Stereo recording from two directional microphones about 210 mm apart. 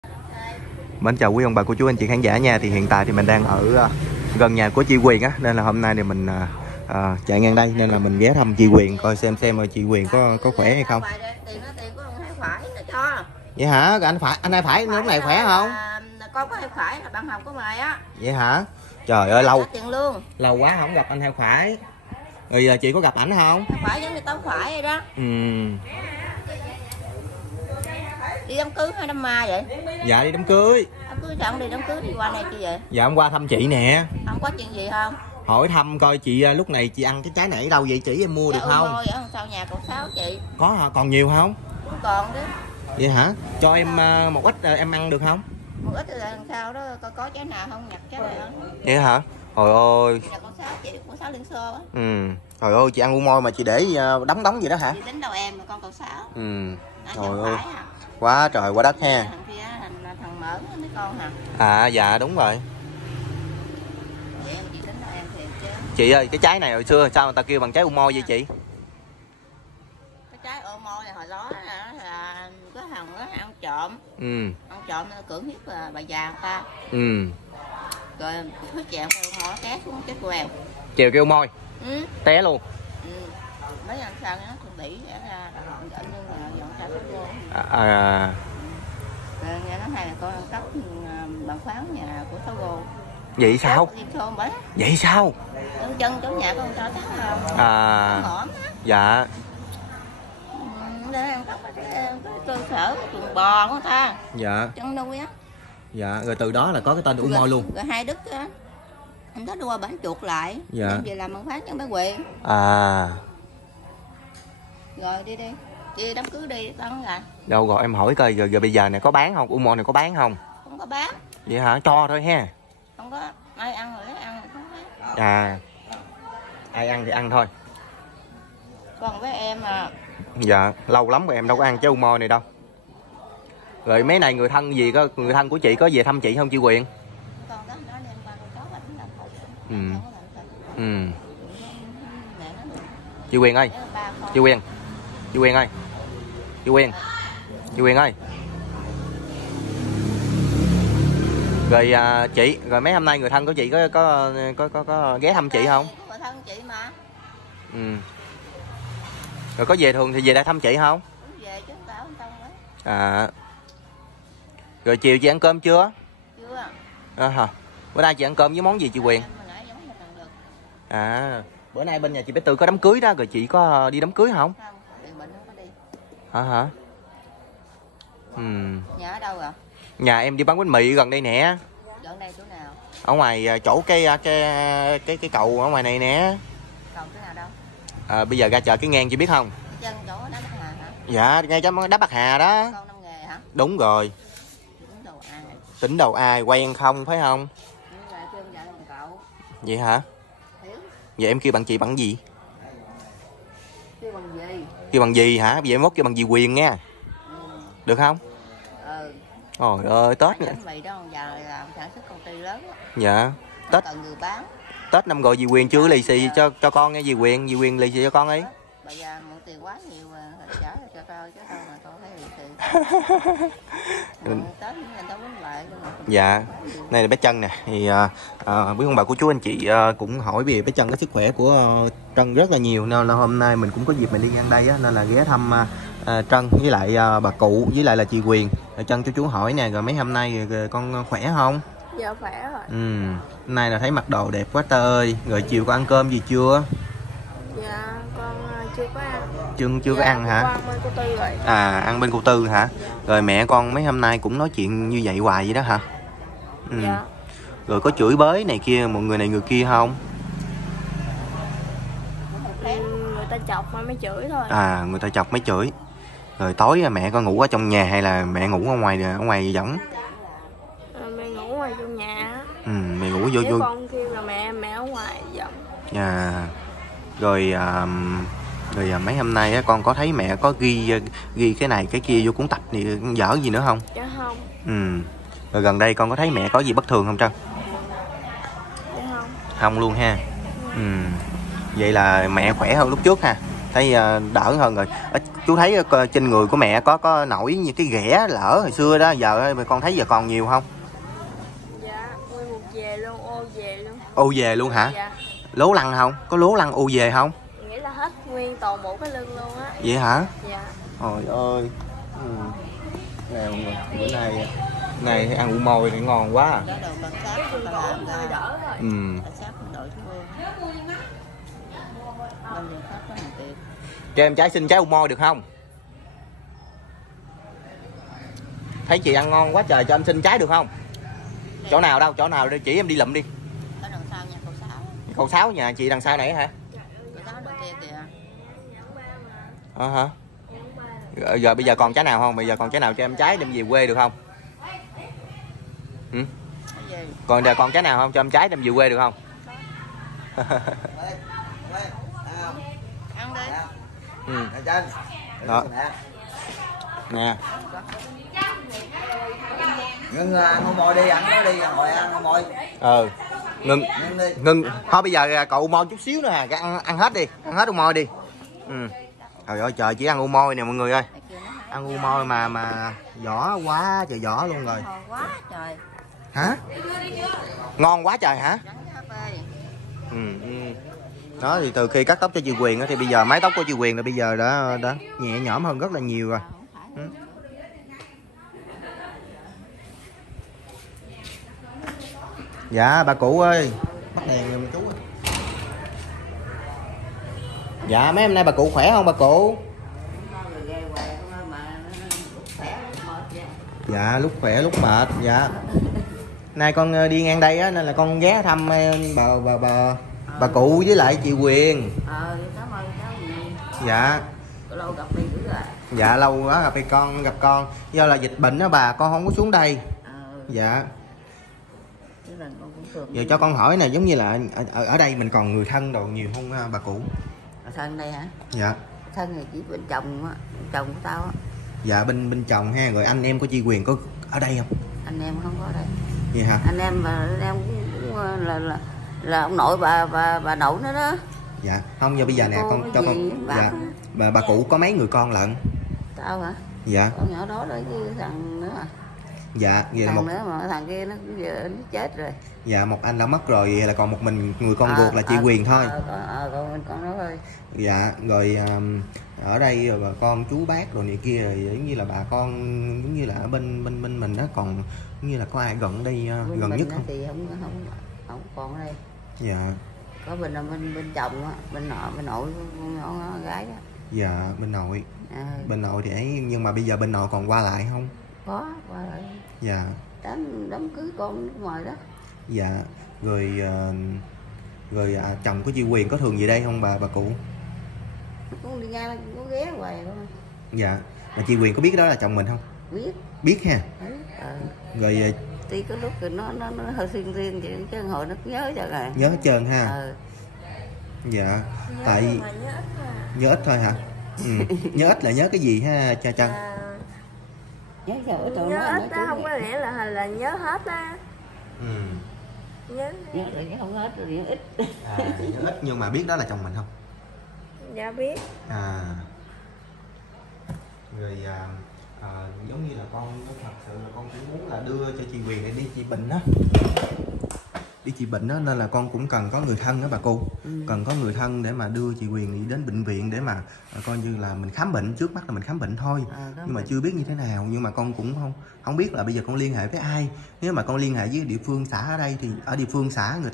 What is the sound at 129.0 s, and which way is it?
Speech, 30° left (ahead or behind).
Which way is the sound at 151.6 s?
50° left (ahead or behind).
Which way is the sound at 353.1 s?
25° left (ahead or behind).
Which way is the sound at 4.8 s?
10° left (ahead or behind).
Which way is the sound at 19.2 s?
Centre (ahead or behind).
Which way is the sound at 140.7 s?
45° left (ahead or behind).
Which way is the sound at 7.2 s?
25° right (ahead or behind).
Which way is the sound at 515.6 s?
25° left (ahead or behind).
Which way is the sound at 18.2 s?
25° left (ahead or behind).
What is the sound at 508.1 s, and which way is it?
A woman's voice, 25° right (ahead or behind).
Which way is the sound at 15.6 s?
Centre (ahead or behind).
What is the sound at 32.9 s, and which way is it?
A man's voice, 35° left (ahead or behind).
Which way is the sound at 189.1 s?
45° left (ahead or behind).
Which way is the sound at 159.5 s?
50° left (ahead or behind).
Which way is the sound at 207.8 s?
40° left (ahead or behind).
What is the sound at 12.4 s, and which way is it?
Music, centre (ahead or behind).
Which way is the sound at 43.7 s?
50° left (ahead or behind).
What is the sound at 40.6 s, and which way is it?
Speech, 45° left (ahead or behind).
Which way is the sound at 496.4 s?
10° left (ahead or behind).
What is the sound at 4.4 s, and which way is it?
Speech, centre (ahead or behind).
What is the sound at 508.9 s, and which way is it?
A woman's voice, centre (ahead or behind).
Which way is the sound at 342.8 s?
55° left (ahead or behind).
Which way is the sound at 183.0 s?
45° left (ahead or behind).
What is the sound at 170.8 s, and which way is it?
A man's voice, 45° left (ahead or behind).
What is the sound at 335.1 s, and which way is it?
Speech, 55° left (ahead or behind).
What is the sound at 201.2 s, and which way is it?
Speech, 40° left (ahead or behind).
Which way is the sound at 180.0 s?
45° left (ahead or behind).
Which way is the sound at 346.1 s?
50° left (ahead or behind).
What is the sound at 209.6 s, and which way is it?
Speech, 45° left (ahead or behind).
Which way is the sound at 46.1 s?
Centre (ahead or behind).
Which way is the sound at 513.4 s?
30° right (ahead or behind).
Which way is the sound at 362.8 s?
25° left (ahead or behind).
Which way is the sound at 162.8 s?
45° left (ahead or behind).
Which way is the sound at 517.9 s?
10° left (ahead or behind).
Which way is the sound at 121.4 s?
50° left (ahead or behind).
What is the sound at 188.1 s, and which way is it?
Speech, 40° left (ahead or behind).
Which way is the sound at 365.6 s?
30° left (ahead or behind).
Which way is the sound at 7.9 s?
45° right (ahead or behind).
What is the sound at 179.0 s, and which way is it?
Speech, 20° left (ahead or behind).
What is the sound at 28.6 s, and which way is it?
A woman's voice, centre (ahead or behind).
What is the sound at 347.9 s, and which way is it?
Speech, 55° left (ahead or behind).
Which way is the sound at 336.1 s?
45° left (ahead or behind).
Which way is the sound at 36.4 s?
45° left (ahead or behind).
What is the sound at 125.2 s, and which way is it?
A man's voice, 50° left (ahead or behind).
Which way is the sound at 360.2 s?
45° left (ahead or behind).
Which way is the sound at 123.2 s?
25° left (ahead or behind).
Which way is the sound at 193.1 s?
20° left (ahead or behind).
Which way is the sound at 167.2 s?
45° left (ahead or behind).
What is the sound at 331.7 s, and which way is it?
Speech, 55° left (ahead or behind).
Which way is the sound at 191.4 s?
40° left (ahead or behind).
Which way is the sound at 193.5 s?
35° left (ahead or behind).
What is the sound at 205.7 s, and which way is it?
Speech, 45° left (ahead or behind).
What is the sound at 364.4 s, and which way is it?
A man's voice, 15° left (ahead or behind).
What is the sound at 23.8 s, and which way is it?
Speech, centre (ahead or behind).